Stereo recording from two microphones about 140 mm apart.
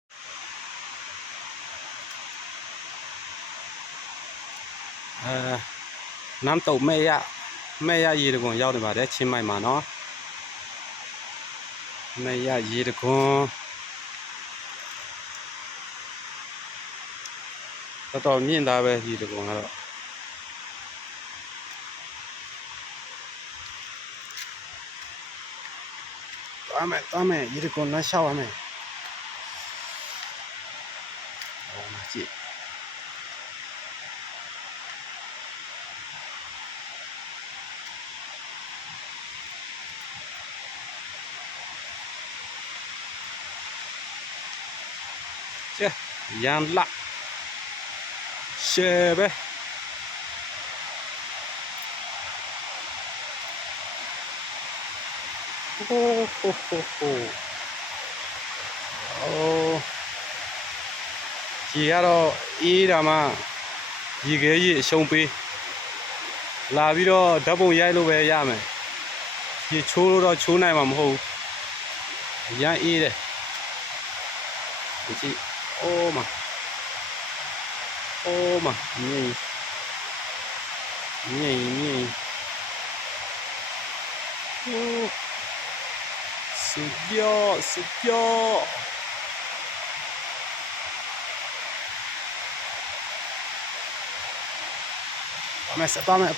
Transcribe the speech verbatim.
အဲနမ်တုတ်မဲရမဲရရေတကွန်ရောက်နေပါတယ်ချင်းမိုက်မှာနော်မဲရရေတကွန်တော်တော်မြင့်သားပဲရေတကွန်ကတော့သွားမယ်သွားမယ်ရေတကွန်လမ်းလျှောက်ရမယ်ဟောမှာကြည့်ရန်လာရှယ်ပဲဟိုဟိုဟိုဟိုအိုးကြီးကတော့အေးတာမှရေခဲကြီးအရှုံးပေးလာပြီးတော့ဓာတ်ပုံရိုက်လို့ပဲရမယ်ရေချိုးလို့တော့ချိုးနိုင်မှာမဟုတ်ဘူးရန်အေးတယ်ကြည့်အိုးမအိုးမမြင်းမြင်းမြင်းโอ้สุดยอดสุดยอดมาเสร็จต่อมา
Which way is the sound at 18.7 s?
5° left (ahead or behind).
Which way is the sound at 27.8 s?
30° right (ahead or behind).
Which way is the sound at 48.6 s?
5° left (ahead or behind).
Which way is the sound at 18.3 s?
10° right (ahead or behind).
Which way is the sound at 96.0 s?
15° right (ahead or behind).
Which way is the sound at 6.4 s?
20° left (ahead or behind).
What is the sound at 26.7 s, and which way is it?
Speech, 20° right (ahead or behind).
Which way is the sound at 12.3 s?
5° left (ahead or behind).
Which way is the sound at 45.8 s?
Centre (ahead or behind).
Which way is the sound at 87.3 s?
20° left (ahead or behind).